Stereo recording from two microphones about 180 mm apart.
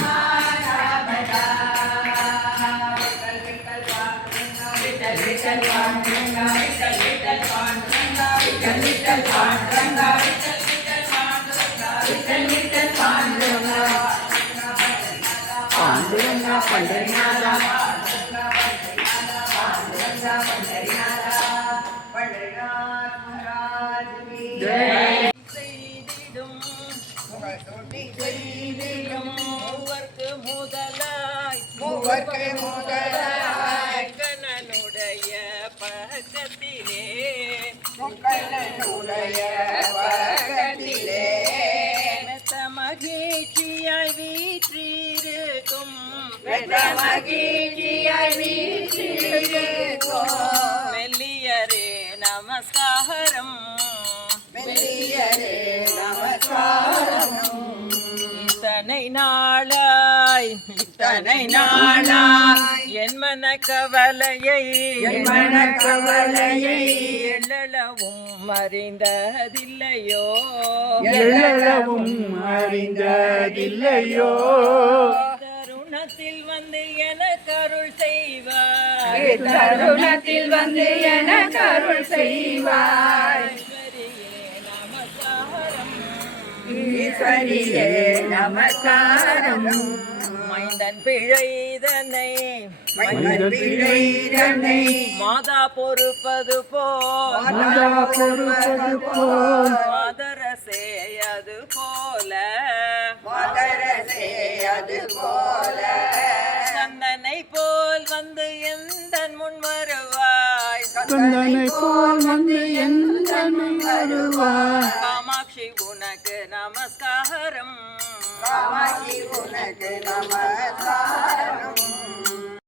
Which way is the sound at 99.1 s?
20° left (ahead or behind).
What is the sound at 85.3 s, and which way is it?
Vehicle, 25° right (ahead or behind).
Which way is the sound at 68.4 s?
35° right (ahead or behind).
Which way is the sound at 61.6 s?
5° left (ahead or behind).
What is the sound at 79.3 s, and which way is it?
Speech, 30° right (ahead or behind).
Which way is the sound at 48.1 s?
20° right (ahead or behind).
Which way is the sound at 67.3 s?
10° right (ahead or behind).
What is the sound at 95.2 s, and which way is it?
Mantra, 35° left (ahead or behind).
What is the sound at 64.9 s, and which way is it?
Music, 5° left (ahead or behind).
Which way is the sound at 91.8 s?
35° left (ahead or behind).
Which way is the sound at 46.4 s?
10° right (ahead or behind).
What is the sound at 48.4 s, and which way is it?
Music, 15° right (ahead or behind).